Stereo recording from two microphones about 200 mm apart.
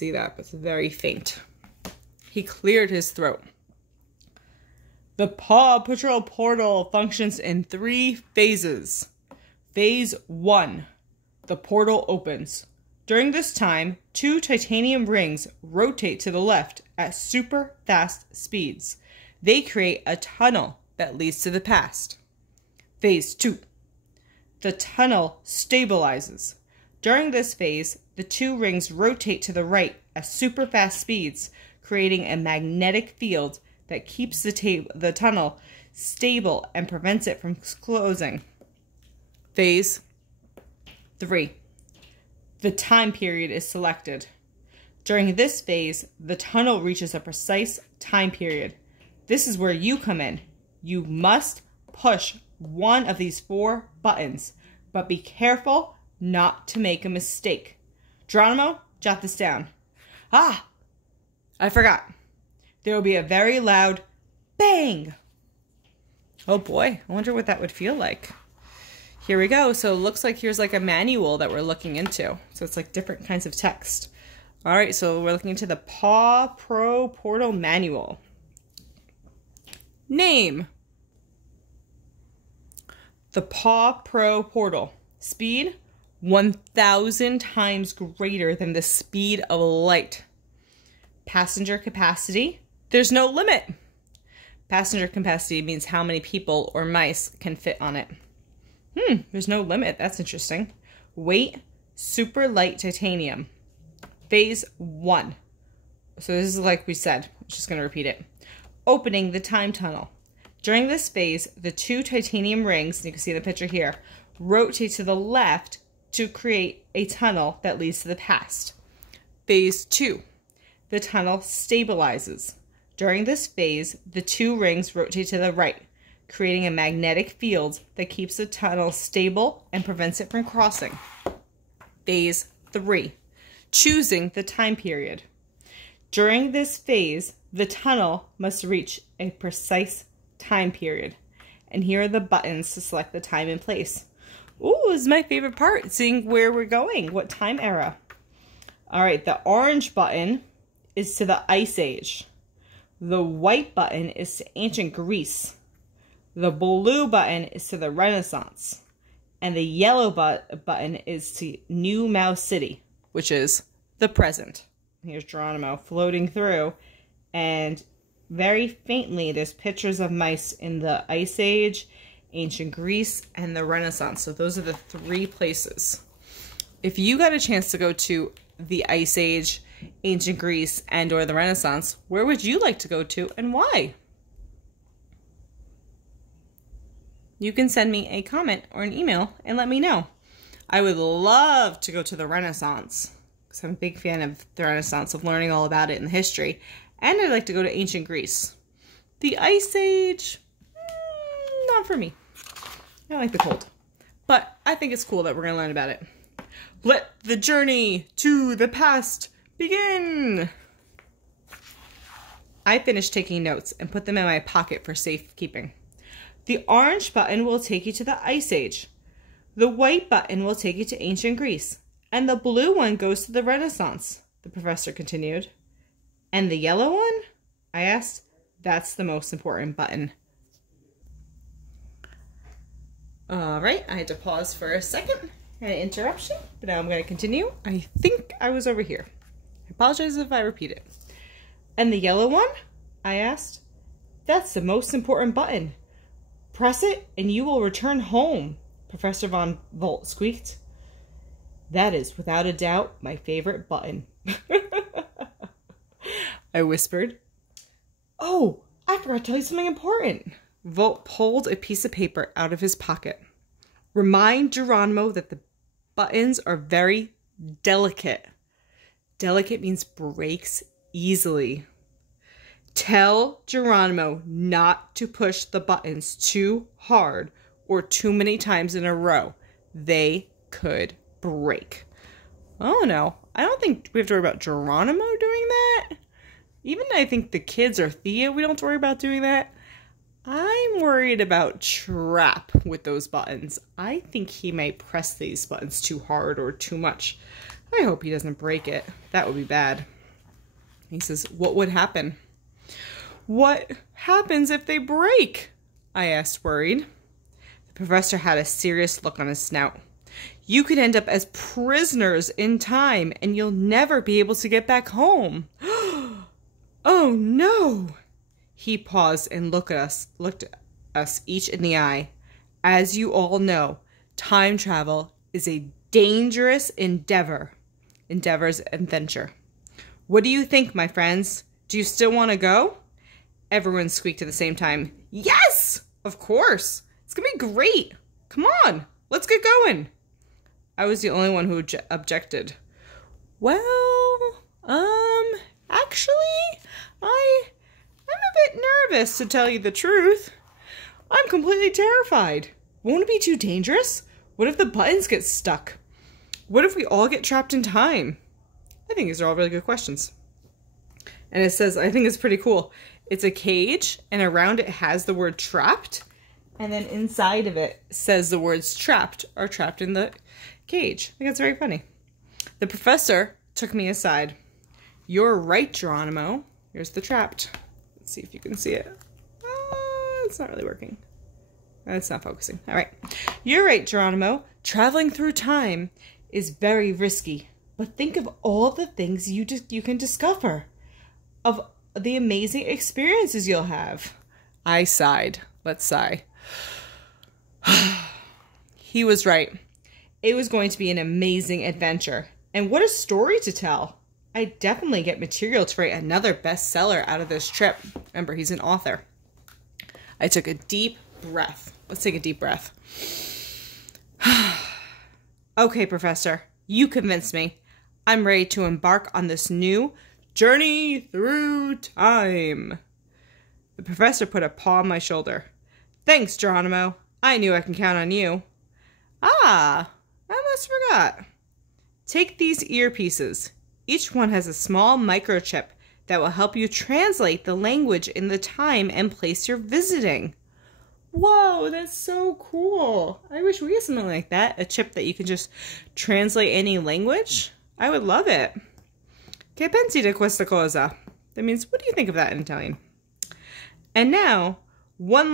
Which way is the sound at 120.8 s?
45° right (ahead or behind).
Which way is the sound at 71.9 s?
55° right (ahead or behind).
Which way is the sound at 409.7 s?
45° right (ahead or behind).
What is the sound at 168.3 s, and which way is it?
Speech, 35° right (ahead or behind).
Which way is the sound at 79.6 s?
55° right (ahead or behind).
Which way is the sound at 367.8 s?
45° right (ahead or behind).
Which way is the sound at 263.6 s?
55° right (ahead or behind).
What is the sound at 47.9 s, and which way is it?
Speech, 40° right (ahead or behind).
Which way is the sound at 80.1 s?
55° right (ahead or behind).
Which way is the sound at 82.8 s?
55° right (ahead or behind).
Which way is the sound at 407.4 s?
55° right (ahead or behind).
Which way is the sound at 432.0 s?
55° right (ahead or behind).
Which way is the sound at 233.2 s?
55° right (ahead or behind).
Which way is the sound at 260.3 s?
55° right (ahead or behind).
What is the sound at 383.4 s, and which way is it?
Speech, 45° right (ahead or behind).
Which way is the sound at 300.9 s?
60° right (ahead or behind).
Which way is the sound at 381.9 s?
50° right (ahead or behind).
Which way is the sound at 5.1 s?
40° right (ahead or behind).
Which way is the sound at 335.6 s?
55° right (ahead or behind).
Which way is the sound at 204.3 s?
55° right (ahead or behind).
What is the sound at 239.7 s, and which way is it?
A woman's voice, 50° right (ahead or behind).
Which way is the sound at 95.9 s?
50° right (ahead or behind).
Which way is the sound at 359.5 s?
55° right (ahead or behind).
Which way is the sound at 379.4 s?
55° right (ahead or behind).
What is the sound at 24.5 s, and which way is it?
Speech, 45° right (ahead or behind).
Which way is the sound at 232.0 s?
55° right (ahead or behind).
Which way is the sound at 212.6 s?
50° right (ahead or behind).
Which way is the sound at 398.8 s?
55° right (ahead or behind).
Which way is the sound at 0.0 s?
55° right (ahead or behind).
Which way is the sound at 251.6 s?
35° right (ahead or behind).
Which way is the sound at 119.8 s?
55° right (ahead or behind).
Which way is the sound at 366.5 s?
15° right (ahead or behind).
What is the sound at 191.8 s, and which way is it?
Speech, 55° right (ahead or behind).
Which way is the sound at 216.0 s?
45° right (ahead or behind).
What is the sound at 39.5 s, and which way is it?
Speech, 55° right (ahead or behind).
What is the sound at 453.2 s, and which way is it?
Clicking, 55° right (ahead or behind).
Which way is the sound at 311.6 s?
55° right (ahead or behind).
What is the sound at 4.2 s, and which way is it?
Whispering, 45° right (ahead or behind).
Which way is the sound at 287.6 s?
55° right (ahead or behind).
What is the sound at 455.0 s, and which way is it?
Speech, 50° right (ahead or behind).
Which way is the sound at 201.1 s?
55° right (ahead or behind).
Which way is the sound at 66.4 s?
55° right (ahead or behind).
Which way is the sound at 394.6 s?
55° right (ahead or behind).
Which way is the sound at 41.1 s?
45° right (ahead or behind).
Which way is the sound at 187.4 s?
50° right (ahead or behind).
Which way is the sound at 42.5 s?
40° right (ahead or behind).